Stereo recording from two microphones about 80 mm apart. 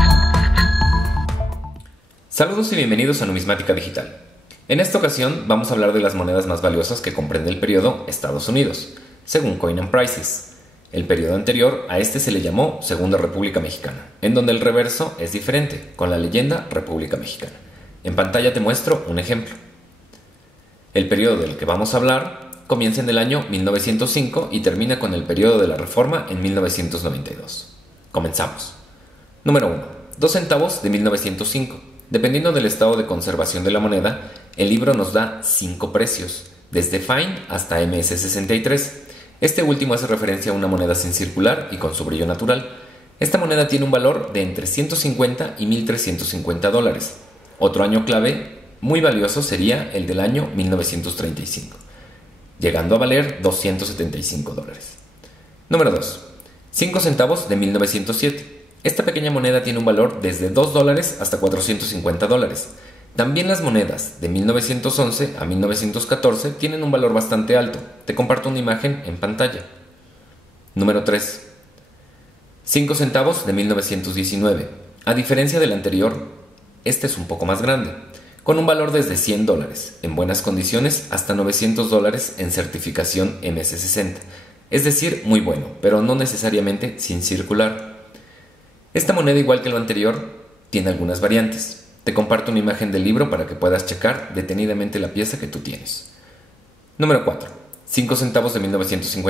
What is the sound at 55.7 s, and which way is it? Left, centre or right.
Speech, centre.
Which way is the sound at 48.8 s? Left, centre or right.
Centre.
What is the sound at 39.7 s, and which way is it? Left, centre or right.
Speech, centre.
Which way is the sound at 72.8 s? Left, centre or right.
Centre.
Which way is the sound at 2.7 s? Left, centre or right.
Centre.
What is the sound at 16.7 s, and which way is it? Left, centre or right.
Speech, left.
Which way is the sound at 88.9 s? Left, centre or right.
Centre.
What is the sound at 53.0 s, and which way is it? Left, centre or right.
Speech, centre.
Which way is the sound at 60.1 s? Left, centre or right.
Centre.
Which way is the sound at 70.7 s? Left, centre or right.
Centre.